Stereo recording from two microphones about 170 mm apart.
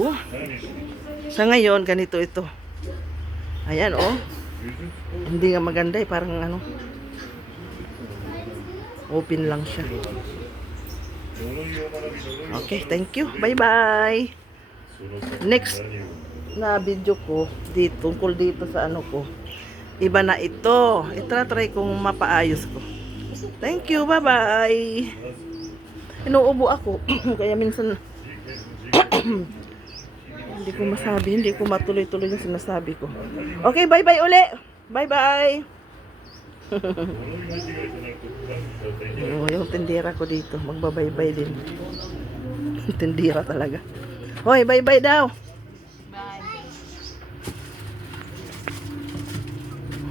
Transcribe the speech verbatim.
Oh, sa ngayon, ganito ito. Ayan, oh. Hindi nga maganda eh. Parang ano. Open lang siya. Okay, thank you. Bye-bye. Next na video ko, dito, tungkol dito sa ano ko. Iba na ito. Itra-try kong mapaayos ko. Thank you. Bye-bye. Inuubo ako. Kaya minsan hindi ko masabi, hindi ko matuloy-tuloy yung sinasabi ko. Okay, bye-bye uli. Bye-bye. Oh, yung tindera ko dito, magbabay-bye din. Tindera talaga. Hoy, bye-bye daw.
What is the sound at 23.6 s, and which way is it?
A woman's voice, 5° left (ahead or behind).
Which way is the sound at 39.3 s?
5° left (ahead or behind).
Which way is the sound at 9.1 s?
Centre (ahead or behind).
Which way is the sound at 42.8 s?
Centre (ahead or behind).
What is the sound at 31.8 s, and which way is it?
Speech, 40° left (ahead or behind).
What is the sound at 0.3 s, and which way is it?
Speech, 35° right (ahead or behind).